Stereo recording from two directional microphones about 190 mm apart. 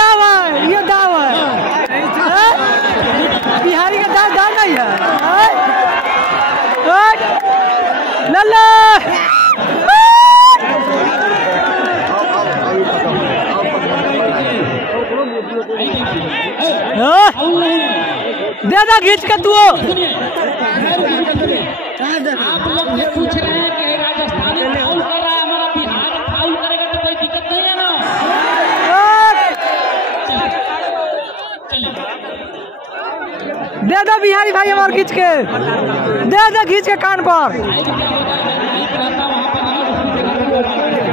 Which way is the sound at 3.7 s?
25° right (ahead or behind).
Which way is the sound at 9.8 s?
15° right (ahead or behind).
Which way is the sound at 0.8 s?
20° right (ahead or behind).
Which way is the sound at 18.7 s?
10° left (ahead or behind).